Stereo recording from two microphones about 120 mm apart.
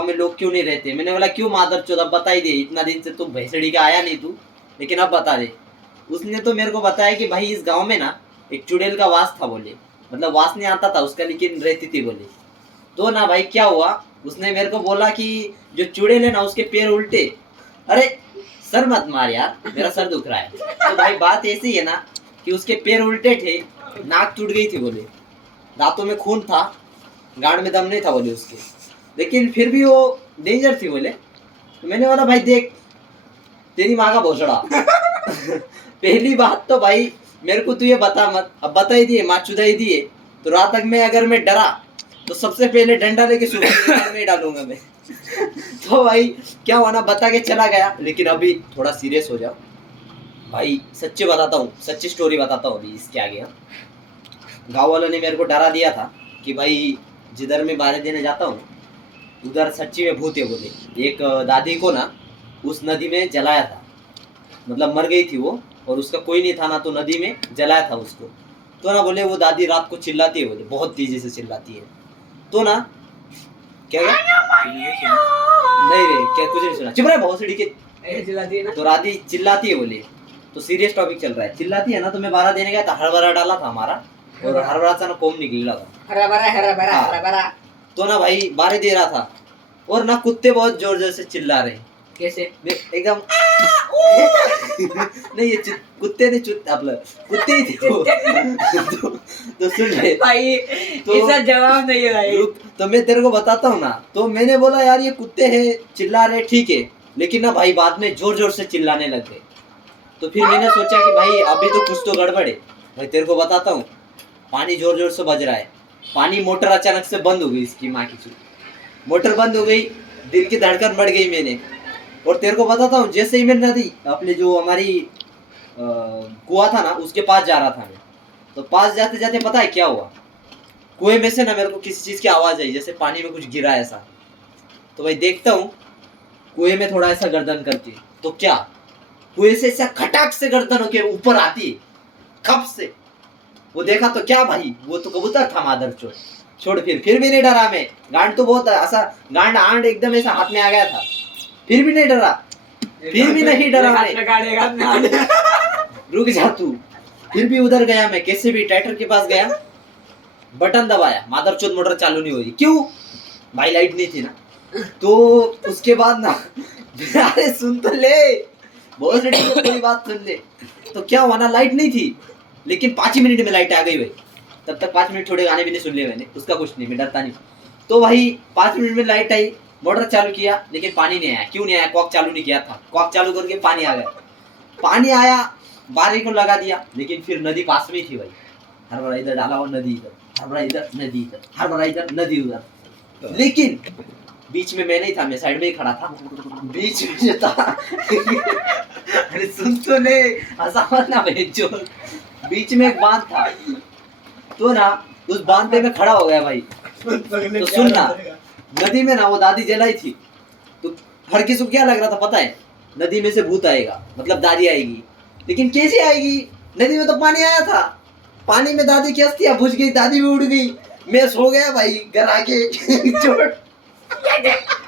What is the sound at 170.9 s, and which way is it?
Speech, 75° left (ahead or behind).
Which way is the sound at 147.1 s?
60° left (ahead or behind).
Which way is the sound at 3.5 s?
60° left (ahead or behind).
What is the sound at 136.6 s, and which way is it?
Speech, 60° left (ahead or behind).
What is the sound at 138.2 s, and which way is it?
Speech, 70° left (ahead or behind).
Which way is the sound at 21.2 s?
65° left (ahead or behind).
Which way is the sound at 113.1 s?
60° left (ahead or behind).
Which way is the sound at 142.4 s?
90° left.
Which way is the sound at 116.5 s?
60° left (ahead or behind).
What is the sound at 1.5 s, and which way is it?
Speech, 65° left (ahead or behind).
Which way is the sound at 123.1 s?
60° left (ahead or behind).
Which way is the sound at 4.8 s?
70° left (ahead or behind).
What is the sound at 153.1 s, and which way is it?
Speech, 70° left (ahead or behind).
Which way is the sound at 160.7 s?
65° left (ahead or behind).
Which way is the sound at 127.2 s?
60° left (ahead or behind).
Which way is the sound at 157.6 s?
70° left (ahead or behind).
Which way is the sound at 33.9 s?
60° left (ahead or behind).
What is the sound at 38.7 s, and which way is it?
Speech, 70° left (ahead or behind).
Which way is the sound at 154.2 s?
25° right (ahead or behind).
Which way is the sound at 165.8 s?
65° left (ahead or behind).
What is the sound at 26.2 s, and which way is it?
A man's voice, 60° left (ahead or behind).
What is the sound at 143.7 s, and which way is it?
Speech, 70° left (ahead or behind).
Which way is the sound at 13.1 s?
60° left (ahead or behind).